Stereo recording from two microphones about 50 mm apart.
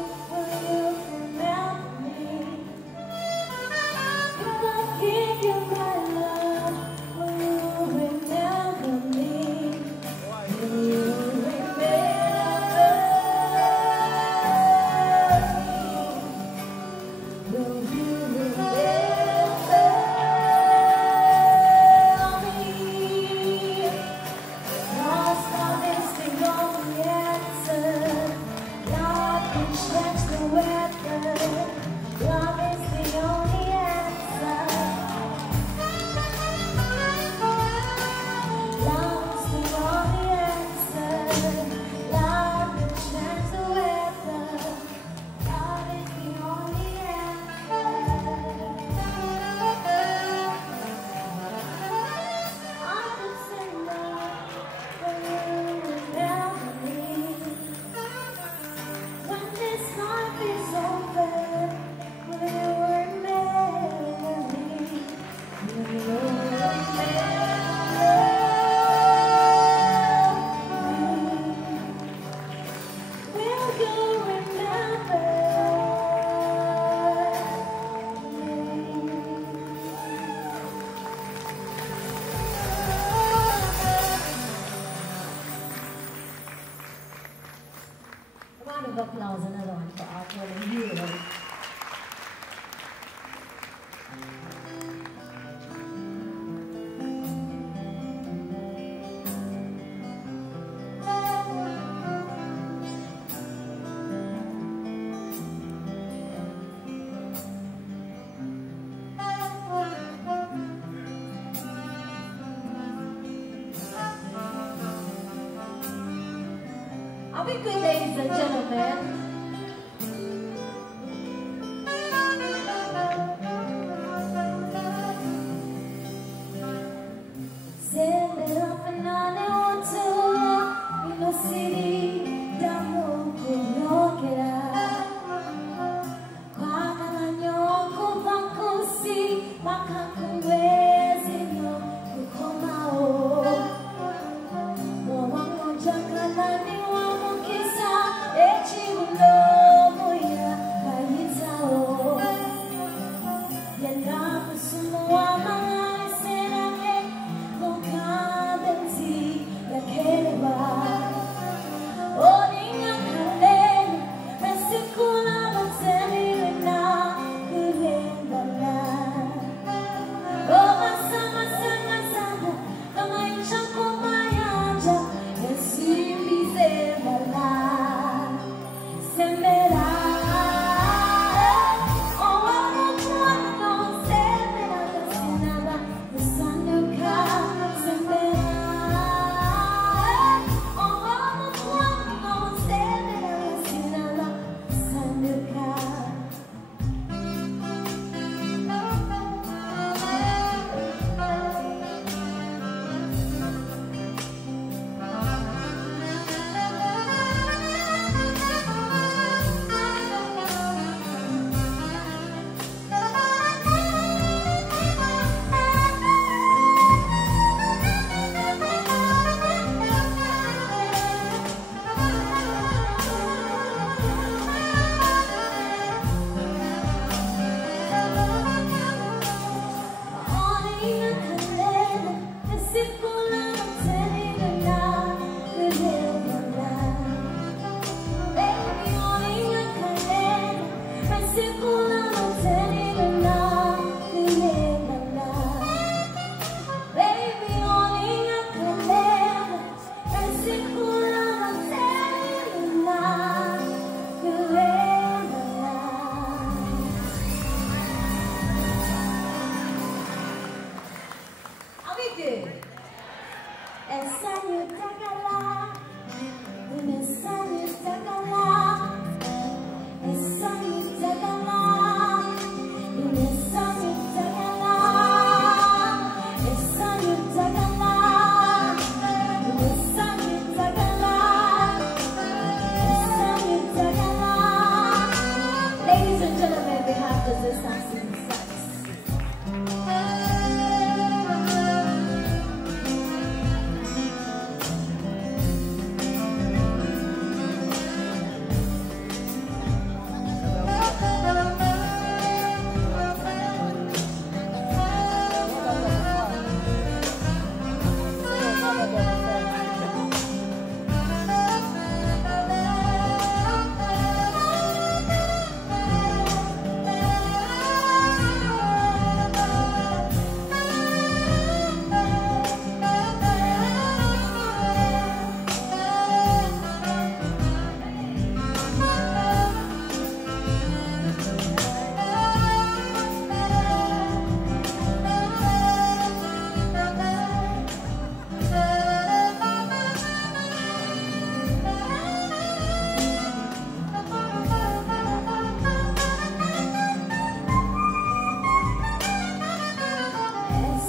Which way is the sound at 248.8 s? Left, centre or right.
Centre.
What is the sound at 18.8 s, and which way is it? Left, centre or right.
Music, left.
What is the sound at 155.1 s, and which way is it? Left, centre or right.
Music, centre.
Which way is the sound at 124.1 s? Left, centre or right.
Centre.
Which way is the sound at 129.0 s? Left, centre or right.
Centre.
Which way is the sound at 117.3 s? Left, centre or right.
Centre.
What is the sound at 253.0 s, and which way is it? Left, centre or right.
Music, left.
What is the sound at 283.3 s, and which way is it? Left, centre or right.
Music, centre.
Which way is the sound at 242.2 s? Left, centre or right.
Left.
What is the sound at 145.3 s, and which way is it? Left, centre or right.
Music, centre.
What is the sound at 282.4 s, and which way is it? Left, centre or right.
Music, centre.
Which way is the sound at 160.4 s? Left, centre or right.
Centre.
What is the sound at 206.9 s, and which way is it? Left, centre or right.
Music, centre.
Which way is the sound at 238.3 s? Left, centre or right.
Left.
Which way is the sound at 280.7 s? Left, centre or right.
Left.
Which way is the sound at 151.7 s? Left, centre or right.
Centre.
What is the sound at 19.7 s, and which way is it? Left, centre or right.
Music, centre.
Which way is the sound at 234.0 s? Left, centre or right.
Centre.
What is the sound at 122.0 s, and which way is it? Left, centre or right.
Music, centre.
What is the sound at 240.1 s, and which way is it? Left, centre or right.
Music, left.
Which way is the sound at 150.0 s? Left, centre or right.
Left.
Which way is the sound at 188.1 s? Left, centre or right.
Centre.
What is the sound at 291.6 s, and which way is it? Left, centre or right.
Music, centre.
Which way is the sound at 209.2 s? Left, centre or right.
Centre.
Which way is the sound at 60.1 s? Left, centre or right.
Centre.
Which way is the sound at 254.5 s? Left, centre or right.
Left.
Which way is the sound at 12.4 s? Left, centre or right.
Centre.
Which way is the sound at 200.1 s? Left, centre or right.
Centre.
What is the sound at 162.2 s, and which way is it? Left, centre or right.
Music, centre.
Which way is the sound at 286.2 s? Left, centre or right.
Centre.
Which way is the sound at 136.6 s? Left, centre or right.
Left.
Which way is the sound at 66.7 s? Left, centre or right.
Centre.